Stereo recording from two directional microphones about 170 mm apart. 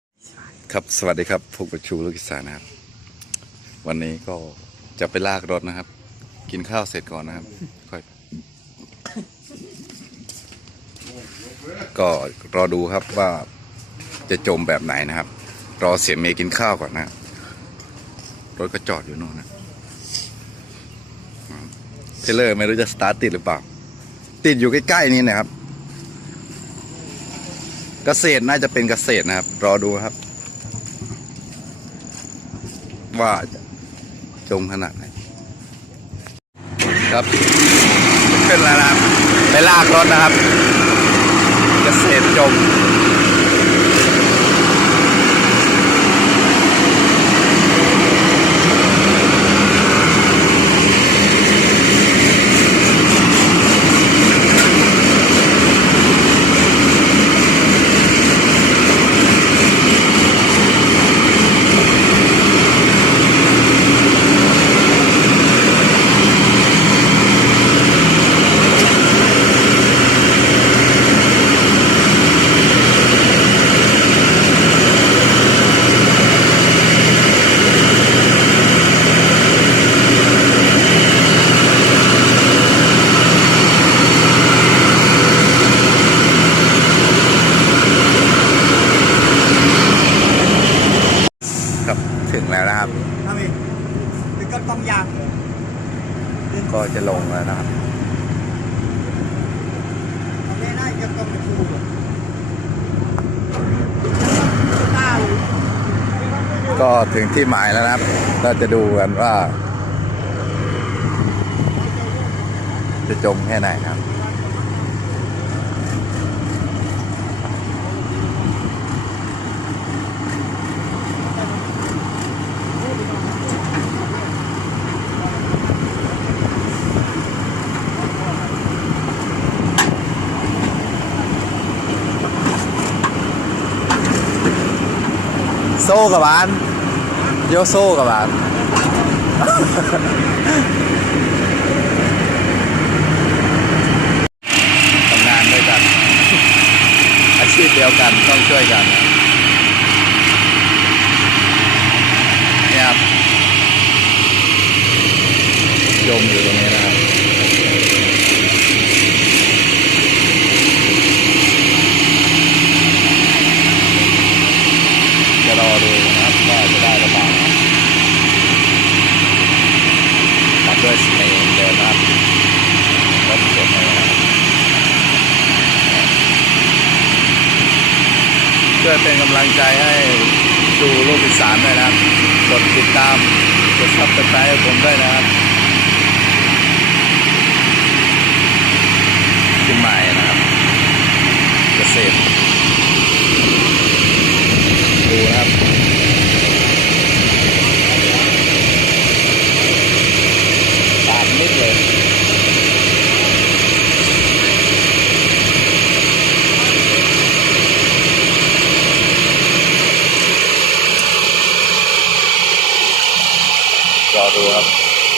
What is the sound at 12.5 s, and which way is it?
Speech, 15° left (ahead or behind).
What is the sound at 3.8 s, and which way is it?
Speech, 5° left (ahead or behind).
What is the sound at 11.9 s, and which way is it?
Speech, centre (ahead or behind).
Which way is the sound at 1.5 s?
15° right (ahead or behind).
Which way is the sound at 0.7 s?
Centre (ahead or behind).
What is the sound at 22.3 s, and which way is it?
Speech, 5° left (ahead or behind).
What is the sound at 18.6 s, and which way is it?
Speech, 5° left (ahead or behind).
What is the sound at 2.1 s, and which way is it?
Speech, 5° right (ahead or behind).